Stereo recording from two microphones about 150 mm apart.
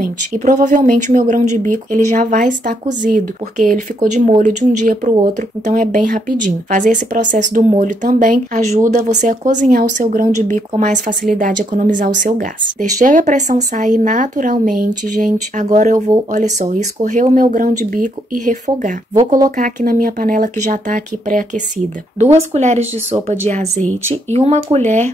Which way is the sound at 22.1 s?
45° right (ahead or behind).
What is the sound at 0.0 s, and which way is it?
Speech, 65° right (ahead or behind).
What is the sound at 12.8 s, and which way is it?
Speech, 55° right (ahead or behind).